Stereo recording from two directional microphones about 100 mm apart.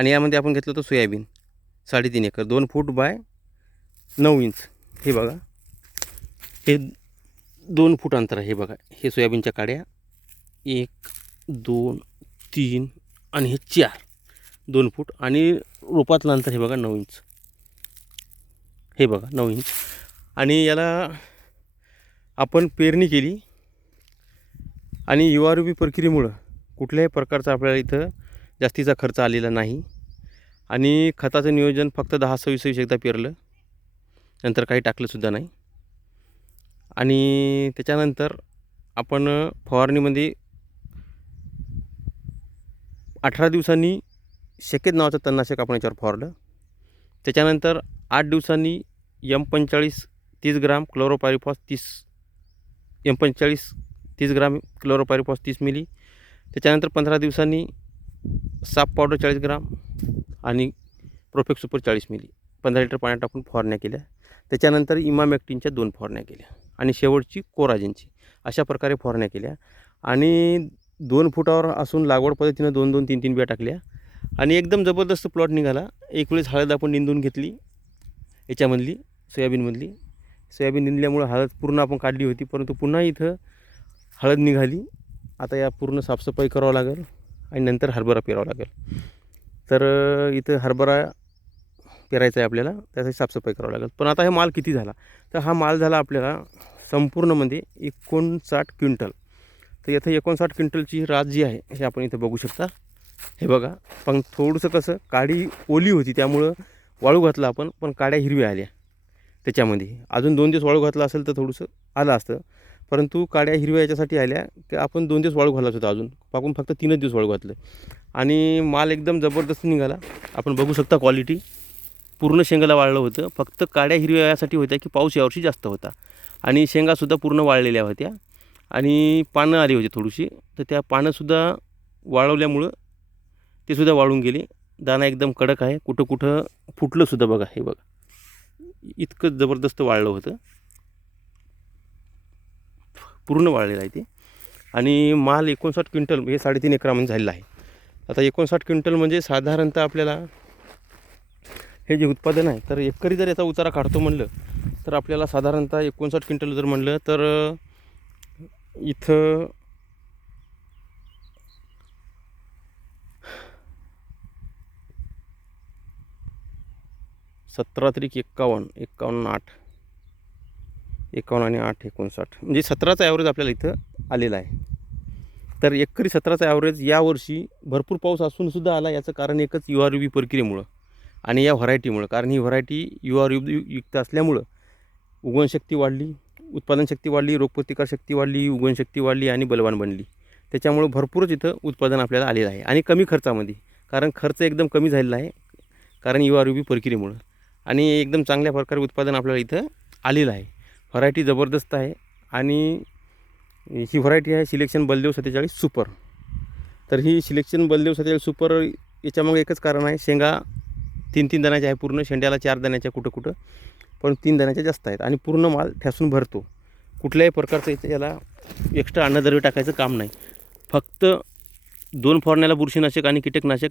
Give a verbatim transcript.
आणि यामध्ये आपण घेतलं होतं सोयाबीन साडेतीन एकर दोन फूट बाय नऊ इंच. हे बघा हे दोन फूट अंतर आहे. हे बघा हे सोयाबीनच्या काड्या एक दोन तीन आणि हे चार दोन फूट आणि रोपातलं अंतर हे बघा नऊ इंच. हे बघा नऊ इंच. आणि याला आपण पेरणी केली आणि यू आर बी प्रक्रियेमुळं कुठल्याही प्रकारचा आपल्याला इथं जास्तीचा खर्च आलेला नाही. आणि खताचं नियोजन फक्त दहा सव्वीस सव्वीस एकदा पेरलं, नंतर काही टाकलंसुद्धा नाही. आणि त्याच्यानंतर आपण फवारणीमध्ये अठरा दिवसांनी शकेत नावाचं तणनाशक आपण याच्यावर फवारलं. त्याच्यानंतर आठ दिवसांनी एम पंचेचाळीस तीस ग्राम क्लोरोपायरिफॉस तीस एम पंचेचाळीस तीस ग्राम क्लोरोपायरिफॉस तीस मिली. त्याच्यानंतर पंधरा दिवसांनी साप पावडर चाळीस ग्राम आणि प्रोफेक्स सुपर चाळीस मिली पंधरा लिटर पाण्यात टाकून फवारण्या केल्या. त्याच्यानंतर इमामॅक्टिनच्या दोन फवारण्या केल्या आणि शेवटची कोराजेनची. अशा प्रकारे फवारण्या केल्या आणि दोन फुटावर असून लागवड पद्धतीनं दोन दोन तीन तीन बिया टाकल्या आणि एकदम जबरदस्त प्लॉट निघाला. एक वेळेस हळद आपण निंदून घेतली याच्यामधली सोयाबीनमधली. सोयाबीन निंदल्यामुळं हळद पूर्ण आपण काढली होती, परंतु पुन्हा इथं हळद निघाली. आता या पूर्ण साफसफाई करावं लागेल आणि नंतर हरभरा पेरावं लागेल. तर इथं हरभरा पेरायचा आहे आपल्याला, त्यासाठी साफसफाई करावं लागेल. पण आता हे माल किती झाला, तर हा माल झाला आपल्याला संपूर्णमध्ये एकोणसाठ क्विंटल. तर इथं एकोणसाठ क्विंटलची रात जी आहे हे आपण इथं बघू शकता. हे बघा, पण थोडंसं कसं काडी ओली होती त्यामुळं वाळू घातला आपण, पण काड्या हिरव्या आल्या त्याच्यामध्ये. अजून दोन दिवस वाळू घातला असेल तर थोडंसं आलं असतं, परंतु काड्या हिरव्या याच्यासाठी आल्या की आपण दोन दिवस वाळू घालायचं होतं. अजून आपण फक्त तीनच दिवस वाळू घातलं आणि माल एकदम जबरदस्त निघाला. आपण बघू शकता क्वालिटी पूर्ण शेंगाला वाळलं होतं. फक्त काड्या हिरव्या यासाठी होत्या की पाऊस यावर्षी जास्त होता आणि शेंगासुद्धा पूर्ण वाळलेल्या होत्या आणि पानं आली होती थोडीशी, तर त्या पानंसुद्धा वाळवल्यामुळं ते सुद्धा वाळून गेले. दाणा एकदम कडक आहे, कुठं कुठं फुटलंसुद्धा बघा. हे बघा इतकं जबरदस्त वाळलं होतं, पूर्ण वाळलेलं आहे ते. आणि माल एकोणसाठ क्विंटल हे साडेतीन एकरामध्ये झालेलं आहे. आता एकोणसाठ क्विंटल म्हणजे साधारणतः आपल्याला हे जे उत्पादन आहे, तर एकरी जर याचा उतारा काढतो म्हणलं तर आपल्याला साधारणतः एकोणसाठ क्विंटल जर म्हणलं तर इथं सतरा त्रिक एक्कावन्न एक्कावन्न आठ एकावन्न आणि आठ एकोणसाठ म्हणजे सतराचा ॲव्हरेज आपल्याला इथं आलेला आहे. तर एकरी सतराचा ॲव्हरेज यावर्षी भरपूर पाऊस असूनसुद्धा आला. याचं कारण एकच यू आर यू बी प्रक्रियेमुळं आणि या व्हरायटीमुळं. कारण ही व्हरायटी यू आर यू बी युक्त असल्यामुळं उगवणशक्ती वाढली, उत्पादनशक्ती वाढली, रोगप्रतिकारशक्ती वाढली, उगवणशक्ती वाढली आणि बलवान बनली. त्याच्यामुळं भरपूरच इथं उत्पादन आपल्याला आलेलं आहे आणि कमी खर्चामध्ये. कारण खर्च एकदम कमी झालेला आहे कारण यू आर यू बी प्रक्रियेमुळं आणि एकदम चांगल्या प्रकारे उत्पादन आपल्याला इथं आलेलं आहे. व्हरायटी जबरदस्त आहे आणि ही व्हरायटी आहे सिलेक्शन बलदेव सत्तेचाळीस सुपर. तर ही सिलेक्शन बलदेव सत्तेचाळीस सुपर याच्यामागे एकच कारण आहे, शेंगा तीन तीन दाण्याच्या आहे पूर्ण, शेंड्याला चार दाण्याच्या कुठं कुठं, पण तीन दाण्याच्या जास्त आहेत आणि पूर्ण माल ठ्यासून भरतो. कुठल्याही प्रकारचं इथं याला एक्स्ट्रा अन्नद्रव्य टाकायचं काम नाही. फक्त दोन फवारण्याला बुरशीनाशक आणि कीटकनाशक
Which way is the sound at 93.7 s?
10° left (ahead or behind).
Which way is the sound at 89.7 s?
20° left (ahead or behind).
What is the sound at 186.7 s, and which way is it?
Speech, 40° left (ahead or behind).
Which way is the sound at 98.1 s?
35° left (ahead or behind).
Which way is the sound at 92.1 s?
20° left (ahead or behind).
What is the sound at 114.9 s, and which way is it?
Speech, 50° left (ahead or behind).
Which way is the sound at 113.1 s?
40° left (ahead or behind).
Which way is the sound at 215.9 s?
35° left (ahead or behind).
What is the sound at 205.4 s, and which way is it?
Speech, 40° left (ahead or behind).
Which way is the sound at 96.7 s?
25° left (ahead or behind).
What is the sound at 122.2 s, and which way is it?
Speech, 10° right (ahead or behind).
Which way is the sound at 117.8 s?
20° left (ahead or behind).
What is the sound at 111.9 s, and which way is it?
Speech, 25° left (ahead or behind).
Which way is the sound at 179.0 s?
40° left (ahead or behind).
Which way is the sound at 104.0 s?
25° left (ahead or behind).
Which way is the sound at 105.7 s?
30° left (ahead or behind).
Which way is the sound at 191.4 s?
10° left (ahead or behind).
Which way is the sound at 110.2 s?
45° left (ahead or behind).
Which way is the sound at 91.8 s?
40° left (ahead or behind).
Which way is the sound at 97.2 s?
35° left (ahead or behind).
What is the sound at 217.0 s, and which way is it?
Speech, 10° right (ahead or behind).